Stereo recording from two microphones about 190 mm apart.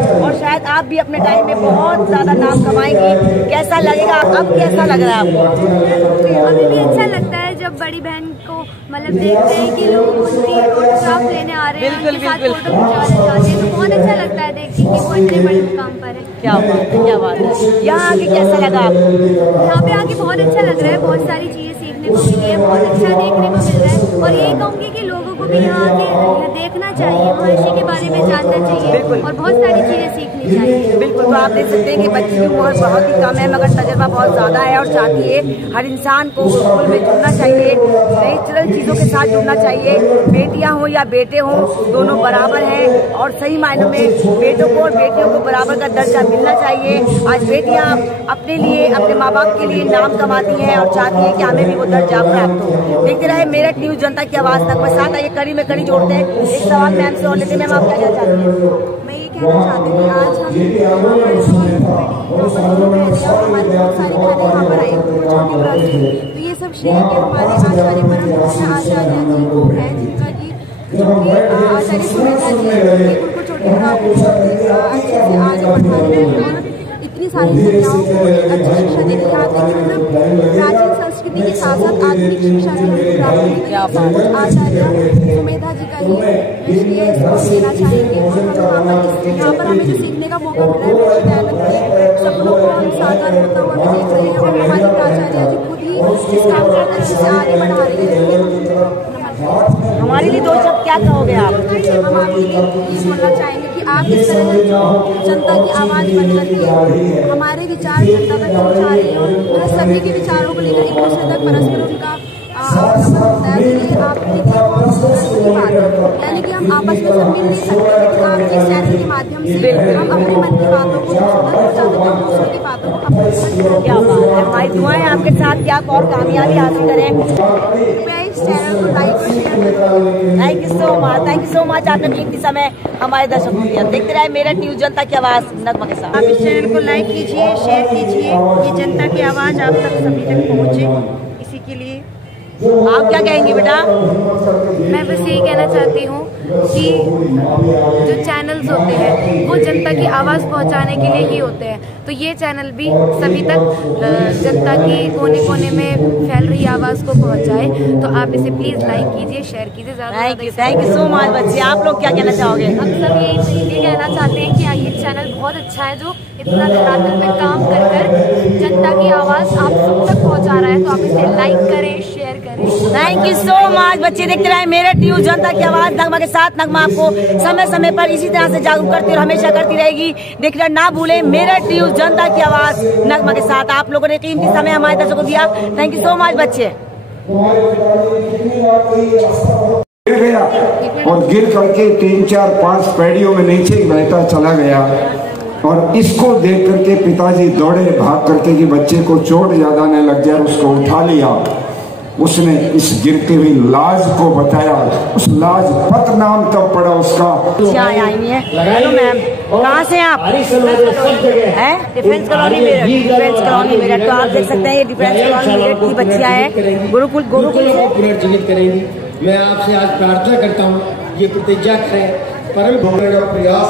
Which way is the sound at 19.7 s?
10° left (ahead or behind).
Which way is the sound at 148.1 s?
Centre (ahead or behind).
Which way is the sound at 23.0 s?
10° left (ahead or behind).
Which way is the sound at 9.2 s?
10° left (ahead or behind).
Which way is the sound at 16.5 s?
5° right (ahead or behind).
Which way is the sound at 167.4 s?
5° right (ahead or behind).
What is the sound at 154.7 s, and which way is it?
Speech, centre (ahead or behind).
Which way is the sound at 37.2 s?
10° right (ahead or behind).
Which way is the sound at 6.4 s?
10° left (ahead or behind).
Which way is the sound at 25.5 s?
10° left (ahead or behind).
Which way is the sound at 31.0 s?
5° right (ahead or behind).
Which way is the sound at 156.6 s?
Centre (ahead or behind).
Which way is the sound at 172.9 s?
Centre (ahead or behind).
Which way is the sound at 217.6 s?
65° left (ahead or behind).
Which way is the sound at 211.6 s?
5° right (ahead or behind).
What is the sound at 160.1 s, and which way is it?
Speech, centre (ahead or behind).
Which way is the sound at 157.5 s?
Centre (ahead or behind).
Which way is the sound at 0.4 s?
Centre (ahead or behind).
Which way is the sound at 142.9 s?
5° right (ahead or behind).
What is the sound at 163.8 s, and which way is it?
A woman's voice, 5° right (ahead or behind).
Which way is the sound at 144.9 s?
Centre (ahead or behind).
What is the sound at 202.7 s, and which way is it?
A man's voice, 5° right (ahead or behind).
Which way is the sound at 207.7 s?
5° right (ahead or behind).